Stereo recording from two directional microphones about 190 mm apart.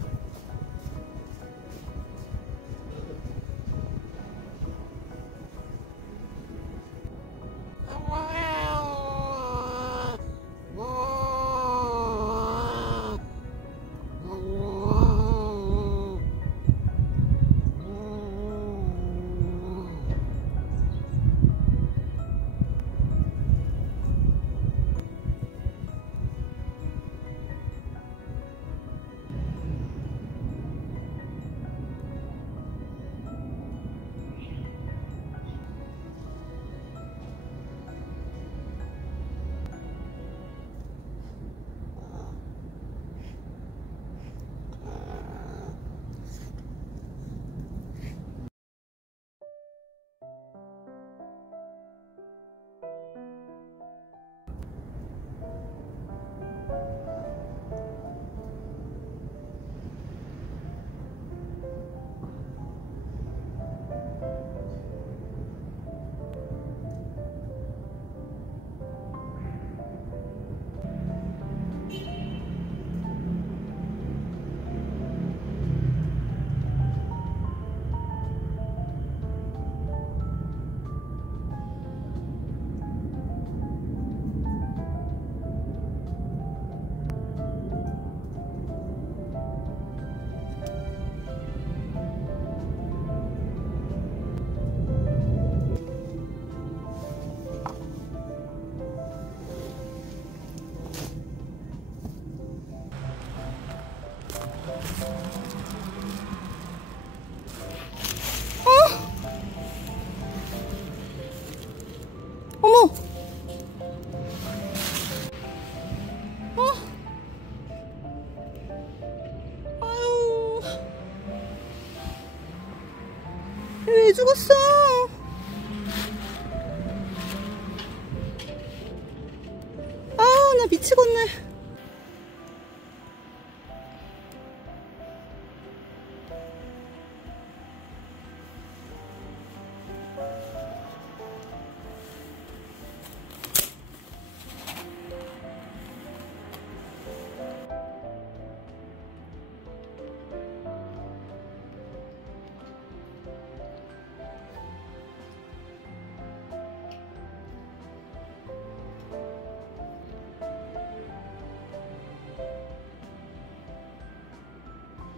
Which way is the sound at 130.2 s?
15° right (ahead or behind).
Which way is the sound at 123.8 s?
15° right (ahead or behind).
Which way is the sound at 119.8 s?
30° right (ahead or behind).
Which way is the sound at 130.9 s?
15° right (ahead or behind).